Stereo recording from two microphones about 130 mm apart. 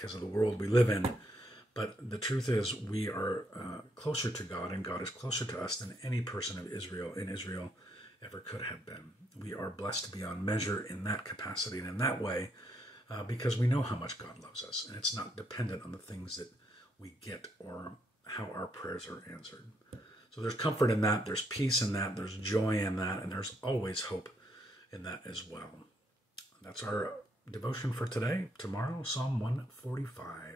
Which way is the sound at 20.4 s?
30° left (ahead or behind).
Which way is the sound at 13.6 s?
25° left (ahead or behind).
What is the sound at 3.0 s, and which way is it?
Speech, 30° left (ahead or behind).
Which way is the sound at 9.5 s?
25° left (ahead or behind).